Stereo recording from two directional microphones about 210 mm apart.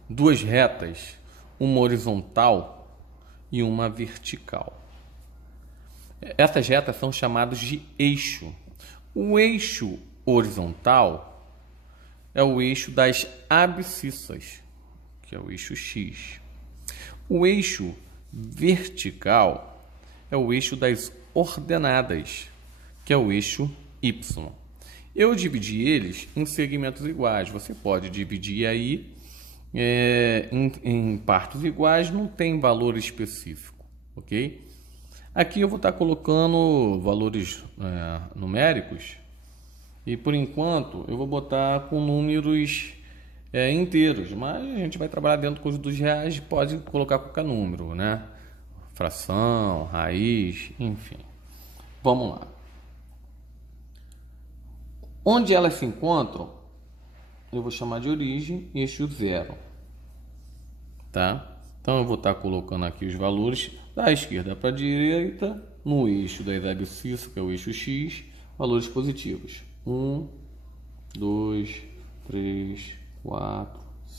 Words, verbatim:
duas retas, uma horizontal e uma vertical. Essas retas são chamadas de eixo. O eixo horizontal é o eixo das abscissas, que é o eixo X. O eixo vertical é o eixo das ordenadas, que é o eixo Y. Eu dividi eles em segmentos iguais. Você pode dividir aí é, em, em partes iguais, não tem valor específico, ok? Aqui eu vou estar colocando valores é, numéricos e por enquanto eu vou botar com números é, inteiros, mas a gente vai trabalhar dentro dos reais, pode colocar qualquer número, né? Fração, raiz, enfim. Vamos lá. Onde elas se encontram, eu vou chamar de origem, eixo zero, tá? Então eu vou estar colocando aqui os valores da esquerda para a direita no eixo das abscissas, que é o eixo X, valores positivos. um, dois, três, quatro,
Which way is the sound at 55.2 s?
20° right (ahead or behind).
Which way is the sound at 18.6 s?
45° right (ahead or behind).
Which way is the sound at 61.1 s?
45° right (ahead or behind).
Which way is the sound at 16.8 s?
45° right (ahead or behind).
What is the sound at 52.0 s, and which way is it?
Speech, 20° right (ahead or behind).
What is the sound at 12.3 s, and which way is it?
Speech, 45° right (ahead or behind).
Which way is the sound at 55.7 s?
25° right (ahead or behind).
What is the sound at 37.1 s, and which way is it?
Speech, 45° right (ahead or behind).